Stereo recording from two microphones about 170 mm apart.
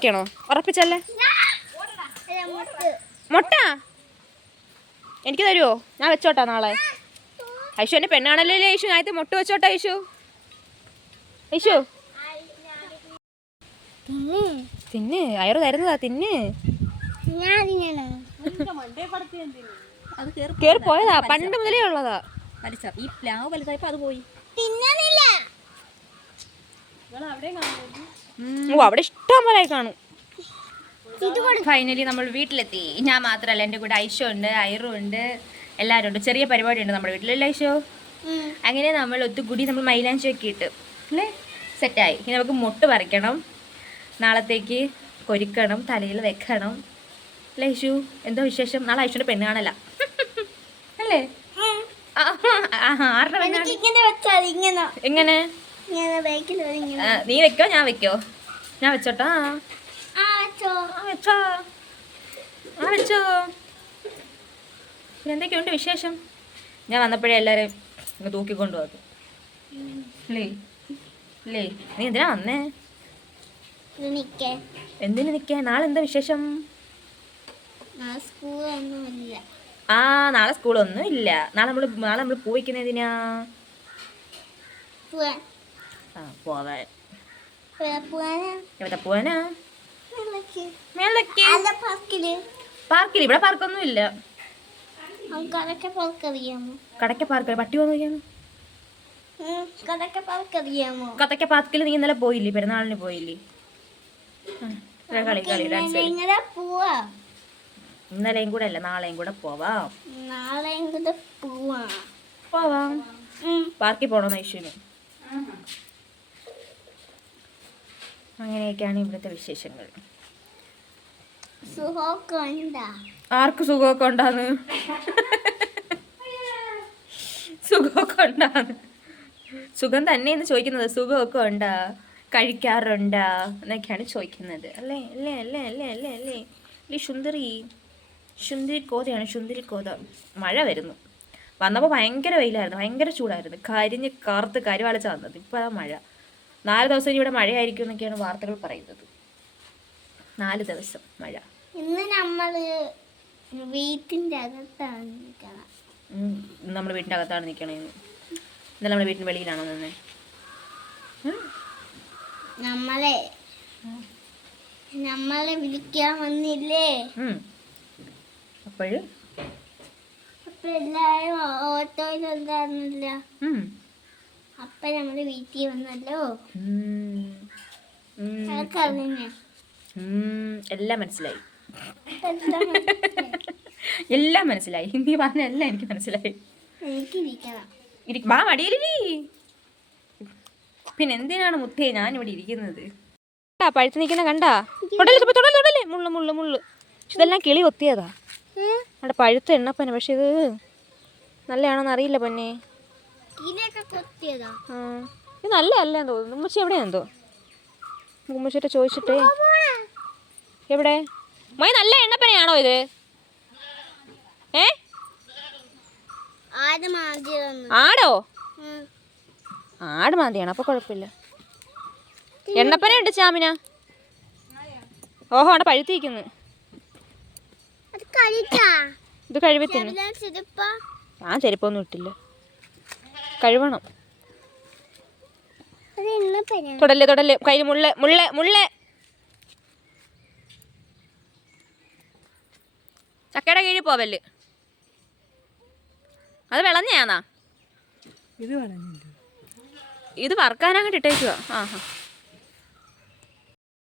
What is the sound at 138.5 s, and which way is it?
A woman's voice, 10° left (ahead or behind).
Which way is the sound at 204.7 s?
5° left (ahead or behind).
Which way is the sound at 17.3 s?
60° right (ahead or behind).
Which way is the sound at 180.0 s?
15° left (ahead or behind).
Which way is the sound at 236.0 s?
40° left (ahead or behind).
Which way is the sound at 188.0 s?
5° left (ahead or behind).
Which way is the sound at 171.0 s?
25° right (ahead or behind).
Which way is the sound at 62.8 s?
5° left (ahead or behind).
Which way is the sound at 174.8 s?
20° right (ahead or behind).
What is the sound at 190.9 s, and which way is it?
A woman's voice, 10° left (ahead or behind).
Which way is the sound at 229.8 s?
65° left (ahead or behind).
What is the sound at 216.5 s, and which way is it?
A child's voice, 90° left.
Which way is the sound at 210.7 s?
10° left (ahead or behind).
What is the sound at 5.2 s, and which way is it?
Speech, centre (ahead or behind).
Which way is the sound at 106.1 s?
35° right (ahead or behind).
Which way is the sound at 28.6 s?
5° right (ahead or behind).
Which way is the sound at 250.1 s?
Centre (ahead or behind).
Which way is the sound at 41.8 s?
Centre (ahead or behind).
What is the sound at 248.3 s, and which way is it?
Speech, 90° left.